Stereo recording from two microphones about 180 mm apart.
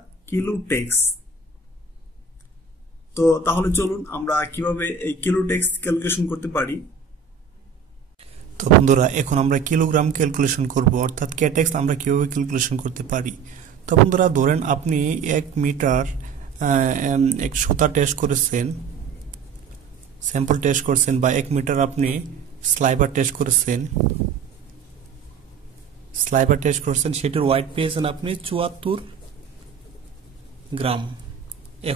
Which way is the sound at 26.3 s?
45° right (ahead or behind).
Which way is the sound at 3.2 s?
15° left (ahead or behind).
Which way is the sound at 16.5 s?
45° right (ahead or behind).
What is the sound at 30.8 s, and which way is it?
Speech, 30° right (ahead or behind).